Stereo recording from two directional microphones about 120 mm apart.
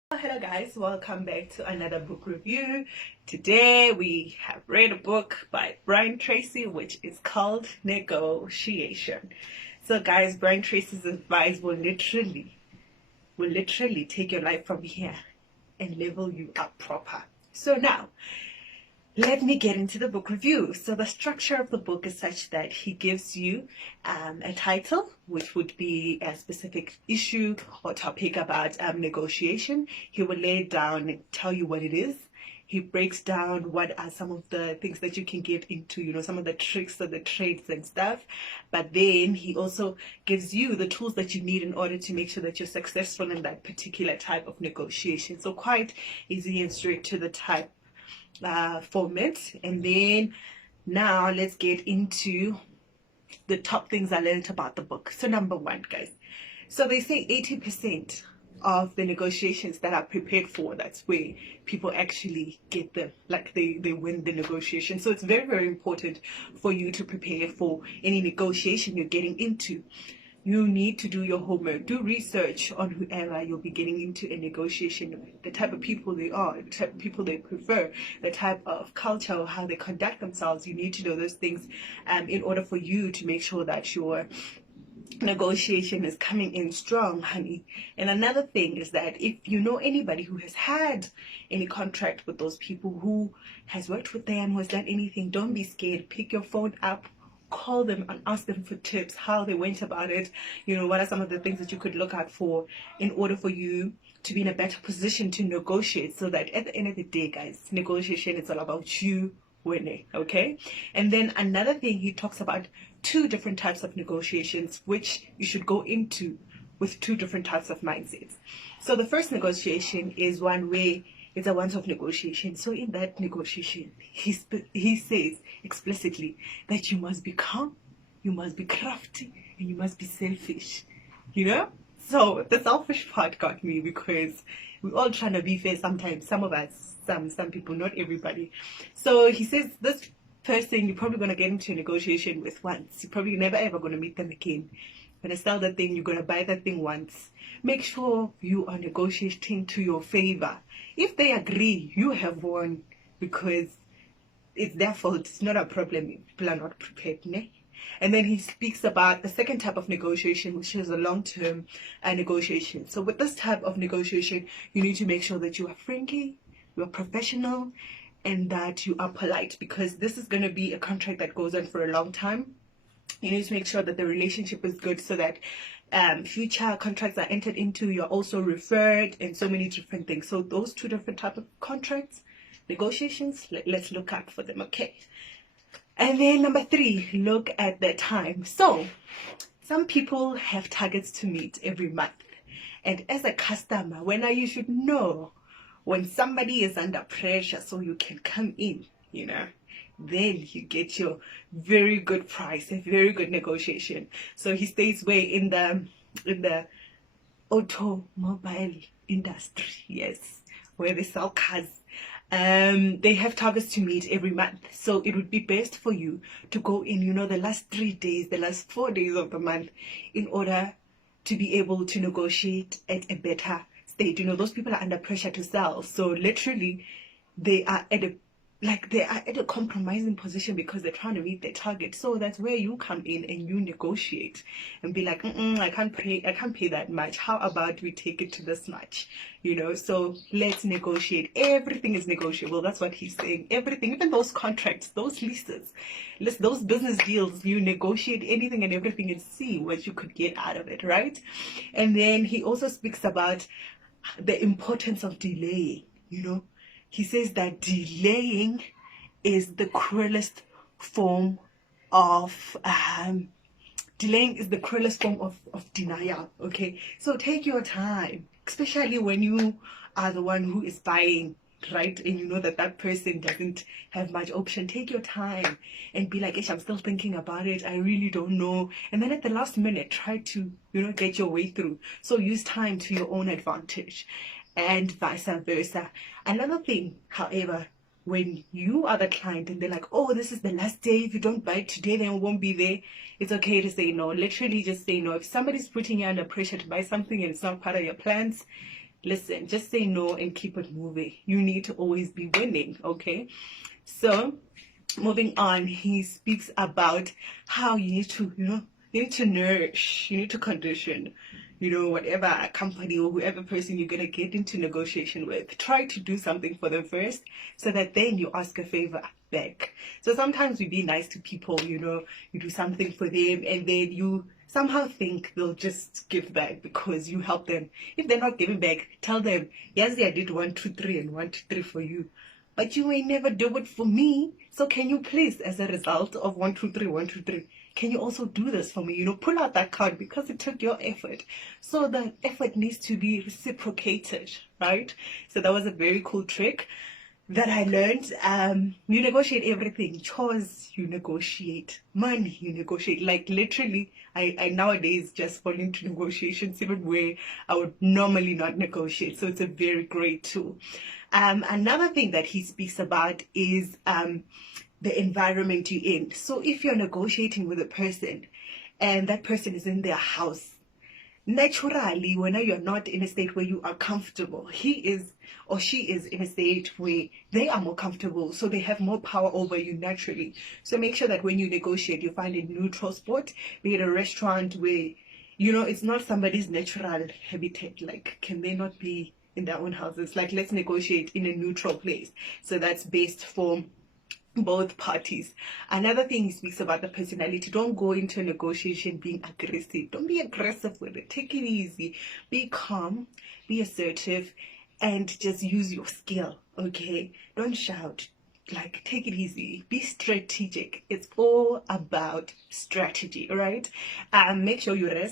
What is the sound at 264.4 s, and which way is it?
Speech, 40° right (ahead or behind).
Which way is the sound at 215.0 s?
35° right (ahead or behind).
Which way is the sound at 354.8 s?
40° right (ahead or behind).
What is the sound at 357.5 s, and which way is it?
Speech, 40° right (ahead or behind).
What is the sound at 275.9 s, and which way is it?
Speech, 35° right (ahead or behind).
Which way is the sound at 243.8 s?
35° right (ahead or behind).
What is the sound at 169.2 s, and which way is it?
Speech, 40° right (ahead or behind).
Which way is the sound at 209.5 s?
35° right (ahead or behind).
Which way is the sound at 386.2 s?
40° right (ahead or behind).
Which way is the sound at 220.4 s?
40° right (ahead or behind).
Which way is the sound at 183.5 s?
40° right (ahead or behind).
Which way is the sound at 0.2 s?
40° right (ahead or behind).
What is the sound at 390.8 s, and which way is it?
Speech, 40° right (ahead or behind).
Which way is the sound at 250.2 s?
35° right (ahead or behind).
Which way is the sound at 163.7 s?
40° right (ahead or behind).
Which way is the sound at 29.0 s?
40° right (ahead or behind).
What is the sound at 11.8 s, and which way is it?
Speech, 40° right (ahead or behind).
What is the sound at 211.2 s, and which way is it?
Speech, 35° right (ahead or behind).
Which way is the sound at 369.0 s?
35° right (ahead or behind).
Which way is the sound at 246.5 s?
35° right (ahead or behind).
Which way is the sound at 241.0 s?
40° right (ahead or behind).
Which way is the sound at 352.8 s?
40° right (ahead or behind).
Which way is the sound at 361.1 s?
35° right (ahead or behind).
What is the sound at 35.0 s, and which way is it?
Speech, 40° right (ahead or behind).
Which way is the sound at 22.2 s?
35° right (ahead or behind).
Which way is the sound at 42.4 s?
40° right (ahead or behind).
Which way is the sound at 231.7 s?
40° right (ahead or behind).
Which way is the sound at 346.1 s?
40° right (ahead or behind).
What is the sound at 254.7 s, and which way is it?
Speech, 40° right (ahead or behind).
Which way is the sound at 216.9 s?
40° right (ahead or behind).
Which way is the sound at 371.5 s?
40° right (ahead or behind).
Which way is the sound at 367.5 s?
40° right (ahead or behind).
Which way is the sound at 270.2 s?
40° right (ahead or behind).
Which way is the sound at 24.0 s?
40° right (ahead or behind).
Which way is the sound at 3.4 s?
40° right (ahead or behind).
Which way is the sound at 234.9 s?
35° right (ahead or behind).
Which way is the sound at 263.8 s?
35° right (ahead or behind).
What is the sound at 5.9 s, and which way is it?
Speech, 35° right (ahead or behind).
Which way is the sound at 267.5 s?
40° right (ahead or behind).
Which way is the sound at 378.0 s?
40° right (ahead or behind).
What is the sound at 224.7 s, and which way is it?
Speech, 40° right (ahead or behind).